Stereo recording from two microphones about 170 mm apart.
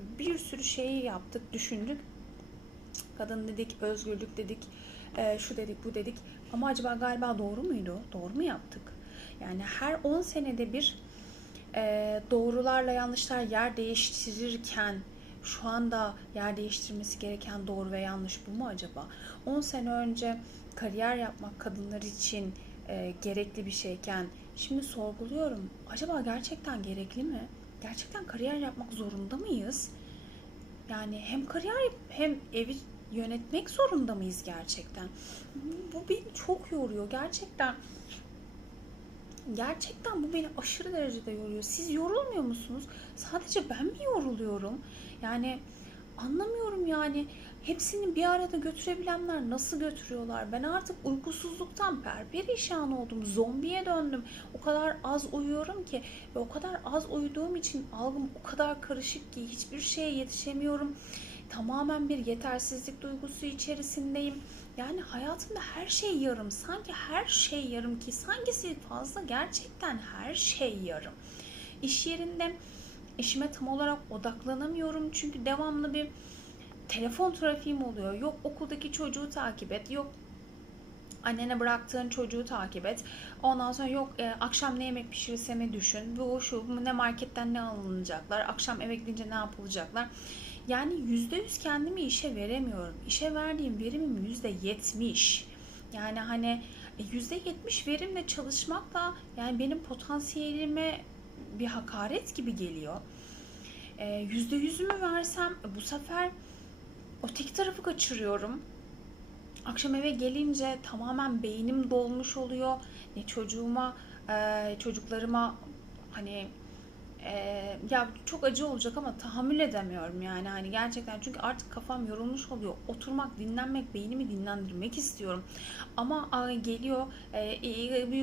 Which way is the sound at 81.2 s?
10° left (ahead or behind).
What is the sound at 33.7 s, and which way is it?
A woman's voice, 15° left (ahead or behind).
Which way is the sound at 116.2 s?
45° right (ahead or behind).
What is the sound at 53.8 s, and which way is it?
A woman's voice, 10° left (ahead or behind).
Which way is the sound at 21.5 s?
10° left (ahead or behind).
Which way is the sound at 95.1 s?
55° left (ahead or behind).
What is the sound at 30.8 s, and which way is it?
A woman's voice, 10° left (ahead or behind).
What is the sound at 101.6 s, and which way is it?
A woman's voice, 10° left (ahead or behind).